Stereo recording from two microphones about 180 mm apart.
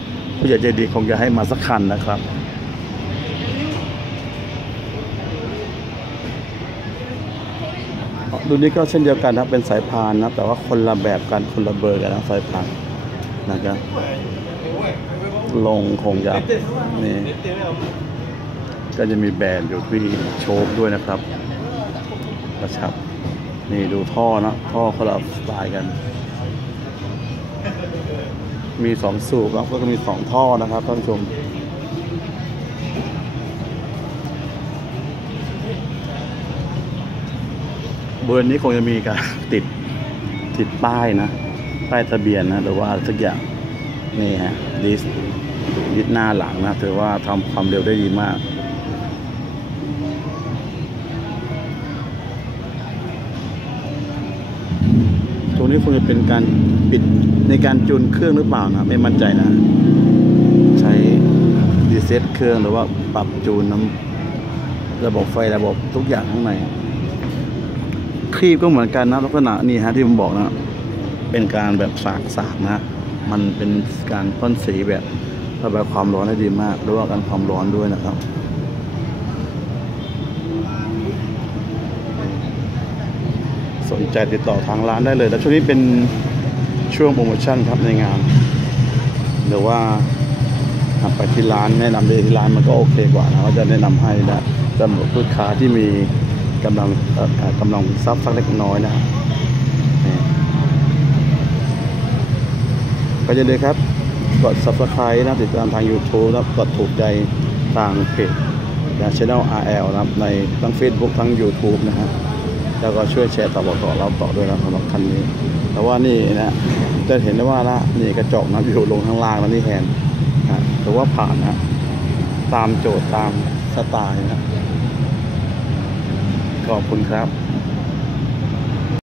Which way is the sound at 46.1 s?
10° right (ahead or behind).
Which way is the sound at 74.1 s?
10° right (ahead or behind).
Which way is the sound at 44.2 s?
20° right (ahead or behind).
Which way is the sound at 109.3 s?
20° right (ahead or behind).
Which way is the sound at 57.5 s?
20° right (ahead or behind).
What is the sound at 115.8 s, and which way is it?
Speech, 25° right (ahead or behind).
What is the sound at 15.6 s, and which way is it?
Speech, 15° right (ahead or behind).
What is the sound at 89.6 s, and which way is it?
Speech, 15° right (ahead or behind).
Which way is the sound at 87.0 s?
5° right (ahead or behind).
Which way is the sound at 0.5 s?
15° right (ahead or behind).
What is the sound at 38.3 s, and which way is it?
Speech, centre (ahead or behind).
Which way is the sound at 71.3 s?
Centre (ahead or behind).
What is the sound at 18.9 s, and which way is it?
Speech, 10° right (ahead or behind).